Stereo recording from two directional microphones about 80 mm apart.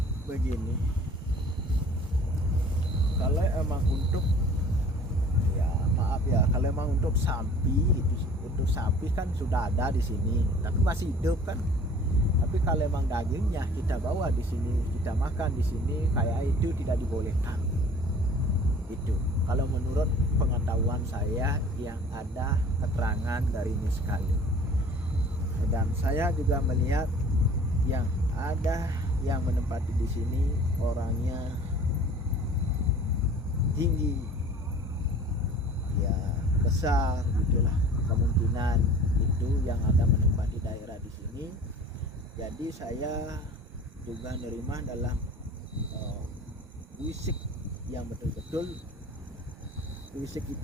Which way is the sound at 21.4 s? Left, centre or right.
Right.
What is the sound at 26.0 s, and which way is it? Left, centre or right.
Speech, right.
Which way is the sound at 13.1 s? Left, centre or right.
Right.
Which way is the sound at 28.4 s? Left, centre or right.
Right.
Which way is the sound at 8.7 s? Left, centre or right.
Right.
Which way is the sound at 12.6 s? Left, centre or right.
Right.